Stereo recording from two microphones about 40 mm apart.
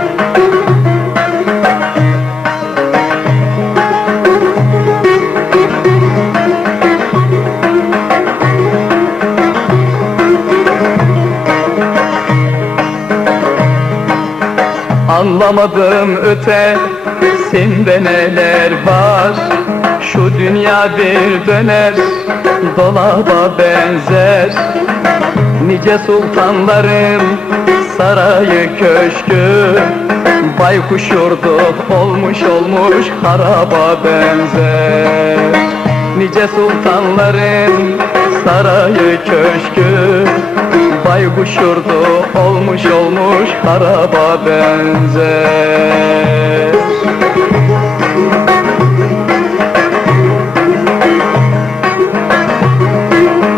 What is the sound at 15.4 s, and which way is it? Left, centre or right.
Music, right.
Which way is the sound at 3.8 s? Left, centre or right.
Right.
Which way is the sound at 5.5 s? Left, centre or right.
Centre.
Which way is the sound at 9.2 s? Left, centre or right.
Centre.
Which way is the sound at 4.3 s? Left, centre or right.
Right.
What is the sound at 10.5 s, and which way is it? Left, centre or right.
Music, centre.